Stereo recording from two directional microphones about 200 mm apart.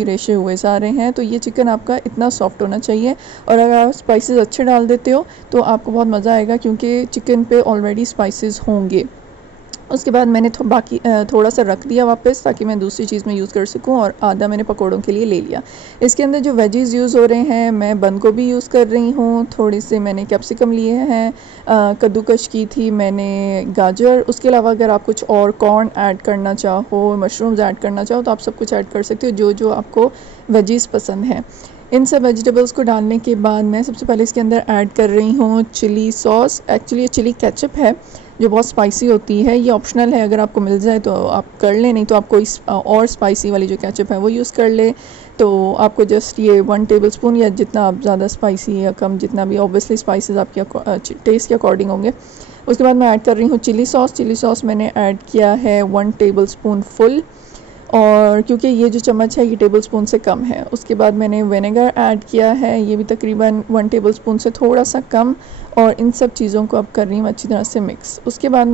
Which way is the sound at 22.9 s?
25° right (ahead or behind).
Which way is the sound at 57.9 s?
25° right (ahead or behind).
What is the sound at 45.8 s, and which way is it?
A woman's voice, 30° right (ahead or behind).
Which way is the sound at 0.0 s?
25° right (ahead or behind).